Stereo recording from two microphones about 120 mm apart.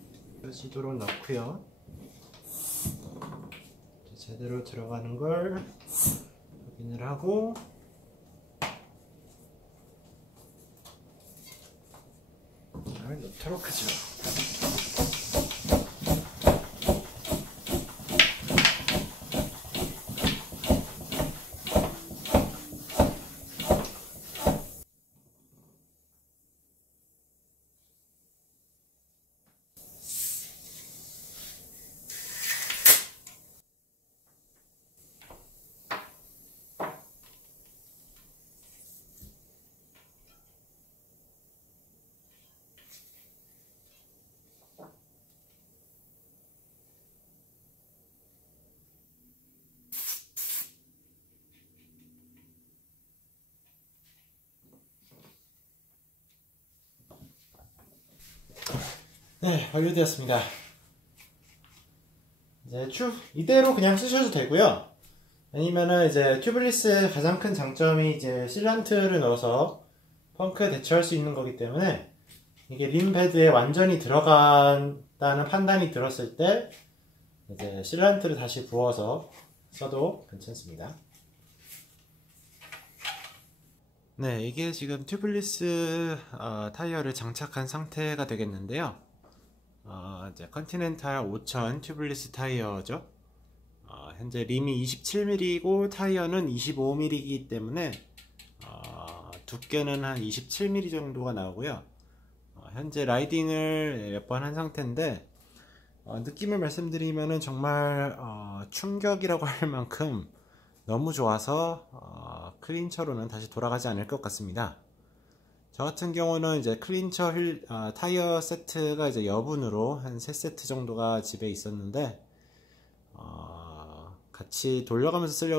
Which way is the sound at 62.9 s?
40° left (ahead or behind).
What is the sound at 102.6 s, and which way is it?
Speech, 10° left (ahead or behind).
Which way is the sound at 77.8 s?
40° left (ahead or behind).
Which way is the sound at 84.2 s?
5° left (ahead or behind).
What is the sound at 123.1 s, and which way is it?
Speech, 30° left (ahead or behind).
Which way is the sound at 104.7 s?
20° left (ahead or behind).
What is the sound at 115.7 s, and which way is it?
Speech, 25° left (ahead or behind).